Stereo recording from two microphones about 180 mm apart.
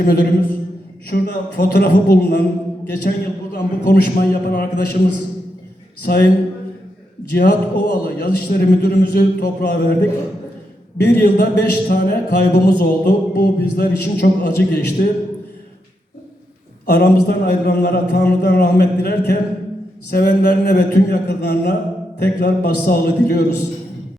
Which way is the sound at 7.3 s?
55° left (ahead or behind).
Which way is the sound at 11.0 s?
55° left (ahead or behind).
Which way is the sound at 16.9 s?
60° left (ahead or behind).